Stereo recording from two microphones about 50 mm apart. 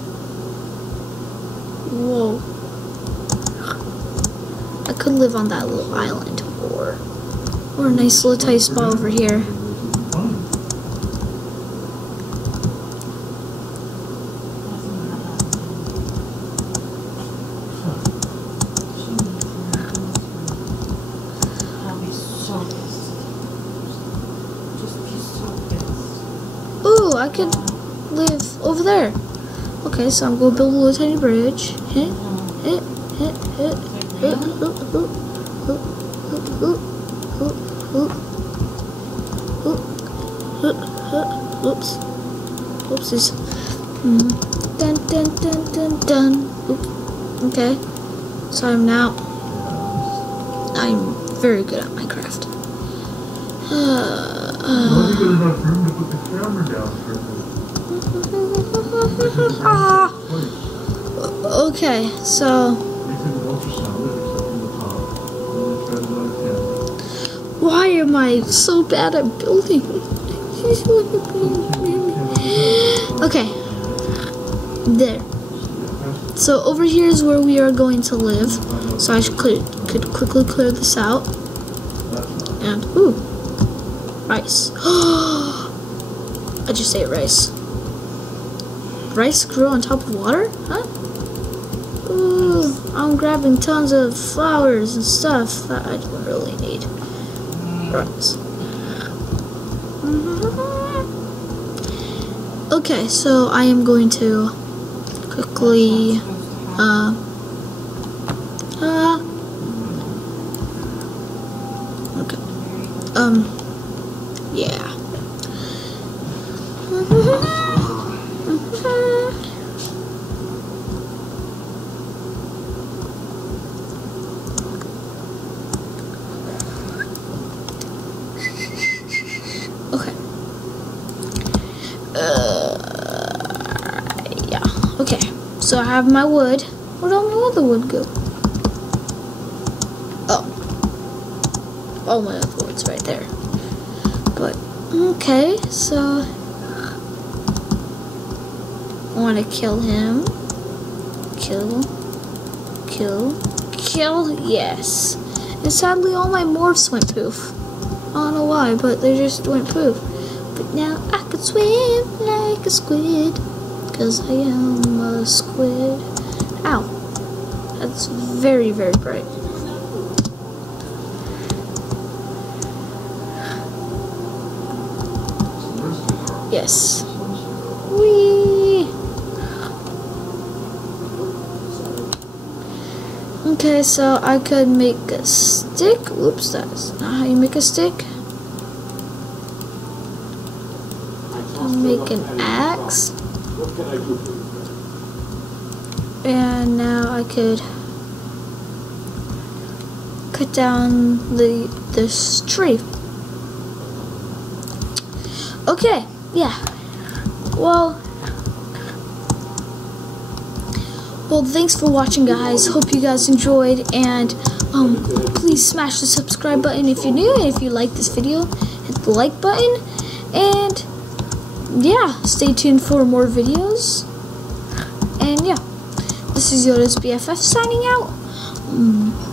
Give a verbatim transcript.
Whoa. I could live on that little island. Or, or a nice little tight spot over here. Ooh, I could live over there. Okay, so I'm gonna build a little tiny bridge. Hit, hit, hit, hit, hit, hoop, hoop, hoop, hoop, hoop, hoop, hoop, hoop, hoop, oops, oopsies. Mm. Dun, dun, dun, dun, dun. Oop. Okay, so I'm now, I'm very good at Minecraft. Uh, uh, good enough room to put the camera down for ah. Okay, so why am I so bad at building? Okay, there. So over here is where we are going to live. So I should clear, could quickly clear this out. And ooh, rice. I just say rice. Rice grew on top of water? Huh? Ooh, I'm grabbing tons of flowers and stuff that I don't really need. Rice. Okay, so I am going to quickly uh uh okay. Um yeah. Okay. Uh, yeah. Okay. So I have my wood. Where'd all my other wood go? Oh. All my other wood's right there. But okay. So I want to kill him. Kill. Kill. Kill. Yes. And sadly, all my morphs went poof. I don't know why, but they just went poof. But now I can swim like a squid, cause I am a squid. Ow. That's very, very bright. Yes. Whee! Okay, so I could make a stick. Oops, that's not how you make a stick. Make an axe. And now I could cut down the this tree. Okay, yeah. Well, well, thanks for watching, guys. Hope you guys enjoyed, and um, please smash the subscribe button if you're new, and if you like this video, hit the like button, and yeah, stay tuned for more videos. And yeah, this is Yoda's B F F signing out. Um,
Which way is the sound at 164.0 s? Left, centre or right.
Centre.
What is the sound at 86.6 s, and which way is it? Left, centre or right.
Speech, centre.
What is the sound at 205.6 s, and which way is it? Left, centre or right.
A woman's voice, centre.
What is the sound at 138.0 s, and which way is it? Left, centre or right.
Typing, left.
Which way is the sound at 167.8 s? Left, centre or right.
Centre.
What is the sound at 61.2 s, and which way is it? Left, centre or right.
Speech, centre.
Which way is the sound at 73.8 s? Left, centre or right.
Left.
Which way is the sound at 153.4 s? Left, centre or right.
Centre.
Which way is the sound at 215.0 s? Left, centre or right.
Left.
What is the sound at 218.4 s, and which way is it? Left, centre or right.
Speech, left.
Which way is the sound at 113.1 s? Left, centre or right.
Centre.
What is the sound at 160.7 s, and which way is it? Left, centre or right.
Child singing, centre.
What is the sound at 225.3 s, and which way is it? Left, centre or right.
Typing, centre.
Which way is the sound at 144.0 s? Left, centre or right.
Left.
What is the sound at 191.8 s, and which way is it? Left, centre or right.
Speech, centre.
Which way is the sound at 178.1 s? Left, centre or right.
Centre.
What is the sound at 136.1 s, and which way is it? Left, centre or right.
Speech, centre.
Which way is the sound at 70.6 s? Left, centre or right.
Left.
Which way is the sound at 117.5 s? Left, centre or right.
Centre.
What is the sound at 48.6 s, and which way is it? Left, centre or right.
Speech, centre.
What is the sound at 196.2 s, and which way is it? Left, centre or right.
Speech, centre.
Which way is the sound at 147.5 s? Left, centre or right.
Left.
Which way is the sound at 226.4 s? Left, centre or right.
Centre.